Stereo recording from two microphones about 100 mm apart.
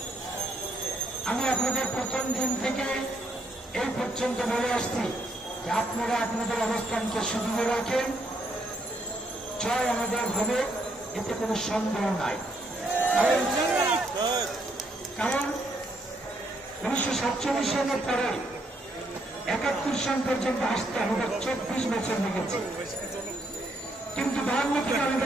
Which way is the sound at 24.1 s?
10° left (ahead or behind).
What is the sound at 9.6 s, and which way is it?
Speech, 5° left (ahead or behind).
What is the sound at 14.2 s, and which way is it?
Run, 45° right (ahead or behind).